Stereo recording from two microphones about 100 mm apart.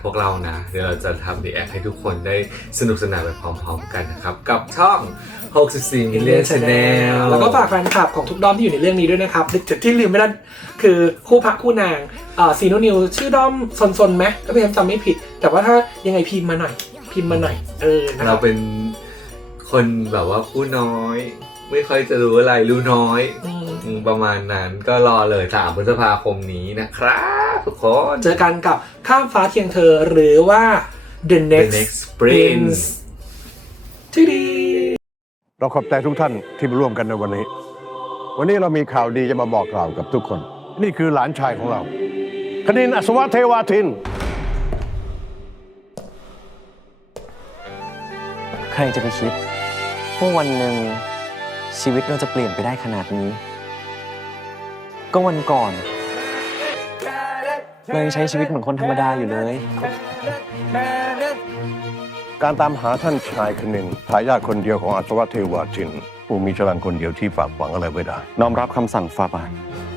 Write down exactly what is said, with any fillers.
พวกเรานะเดี๋ยวเราจะทำรีแอคให้ทุกคนได้สนุกสนานไปพร้อมๆกันนะครับกับช่องหกสิบสี่ Million Channel แล้วก็ฝากแฟนคลับของทุกด้อมที่อยู่ในเรื่องนี้ด้วยนะครับจุดที่ลืมไม่ได้คือคู่พระคู่นางซีโนนิวชื่อด้อมซนๆไหมถ้าพี่จำไม่ผิดแต่ว่าถ้ายังไงพิมพ์มาหน่อยพิมพ์มาหน่อยเออเราเป็นคนแบบว่าผู้น้อยไม่ค่อยจะรู้อะไรรู้น้อยประมาณนั้นก็รอเลยสามพฤษภาคมนี้นะครับทุกคนเจอกันกับข้ามฟ้าเทียงเธอหรือว่า The Next, The Next Prince ที่ดีเราขอบใจทุกท่านที่มาร่วมกันในวันนี้วันนี้เรามีข่าวดีจะมาบอกกล่าวกับทุกคนนี่คือหลานชายของเราคณินทร์ อัศวเทวาทินใครจะไปคิดว่าวันหนึ่งชีวิตเราจะเปลี่ยนไปได้ขนาดนี้ก็วันก่อนเรายังใช้ชีวิตเหมือนคนธรรมดาอยู่เลยการตามหาท่านชายคนหนึ่งทายาทคนเดียวของอัศวเทวาทินผู้มีพลังคนเดียวที่ฝากหวังอะไรไว้ได้น้อมรับคำสั่งฝ่าบาท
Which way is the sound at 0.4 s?
30° right (ahead or behind).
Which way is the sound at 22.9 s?
35° right (ahead or behind).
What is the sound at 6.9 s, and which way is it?
Speech, centre (ahead or behind).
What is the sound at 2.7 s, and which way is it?
Speech, 25° right (ahead or behind).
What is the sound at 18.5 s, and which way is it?
Music, centre (ahead or behind).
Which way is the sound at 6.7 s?
20° right (ahead or behind).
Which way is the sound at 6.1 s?
Centre (ahead or behind).